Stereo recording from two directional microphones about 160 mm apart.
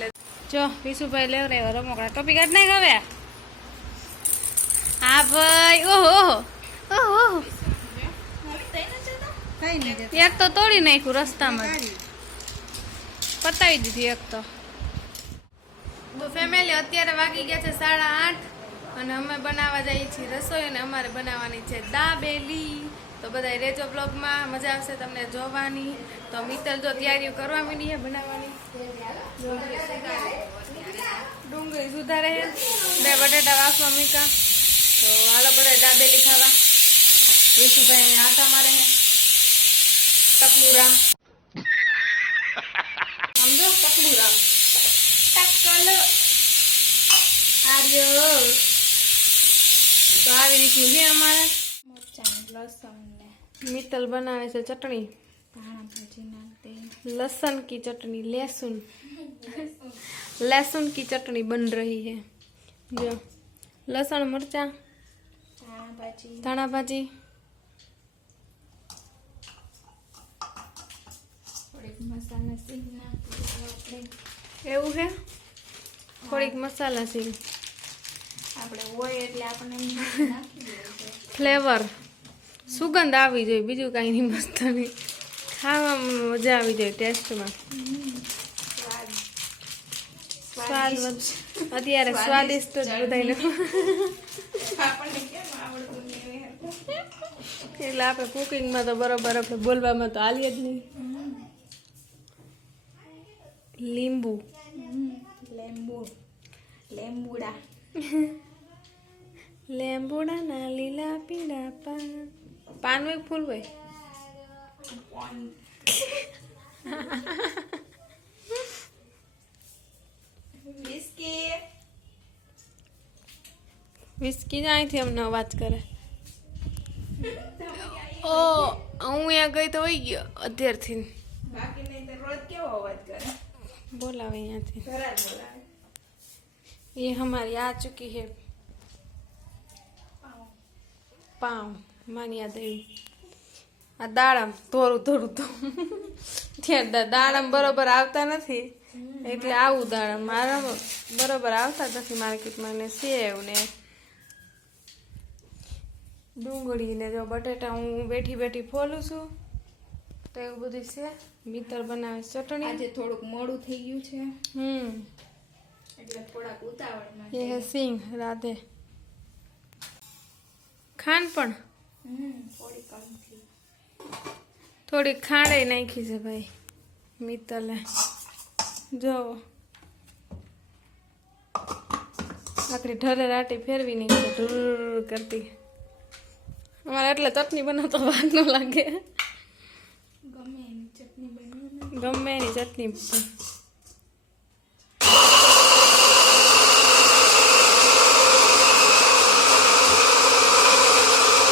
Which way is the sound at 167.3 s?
5° right (ahead or behind).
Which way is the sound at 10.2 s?
10° right (ahead or behind).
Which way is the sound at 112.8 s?
Centre (ahead or behind).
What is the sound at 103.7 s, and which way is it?
Speech, 5° right (ahead or behind).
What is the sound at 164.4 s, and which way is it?
A woman's voice, 10° right (ahead or behind).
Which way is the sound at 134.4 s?
5° right (ahead or behind).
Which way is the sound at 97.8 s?
10° right (ahead or behind).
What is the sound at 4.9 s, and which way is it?
A woman's voice, centre (ahead or behind).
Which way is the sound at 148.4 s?
15° left (ahead or behind).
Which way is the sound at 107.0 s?
20° left (ahead or behind).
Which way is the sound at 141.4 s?
Centre (ahead or behind).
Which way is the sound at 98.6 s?
25° right (ahead or behind).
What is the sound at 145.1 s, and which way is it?
A woman's voice, 10° left (ahead or behind).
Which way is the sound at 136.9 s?
Centre (ahead or behind).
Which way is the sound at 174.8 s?
5° right (ahead or behind).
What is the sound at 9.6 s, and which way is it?
A woman's voice, 90° right.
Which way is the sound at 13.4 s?
Centre (ahead or behind).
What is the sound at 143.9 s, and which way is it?
A woman's voice, 5° right (ahead or behind).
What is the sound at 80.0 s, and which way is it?
A woman's voice, centre (ahead or behind).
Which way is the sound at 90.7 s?
5° left (ahead or behind).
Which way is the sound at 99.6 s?
35° right (ahead or behind).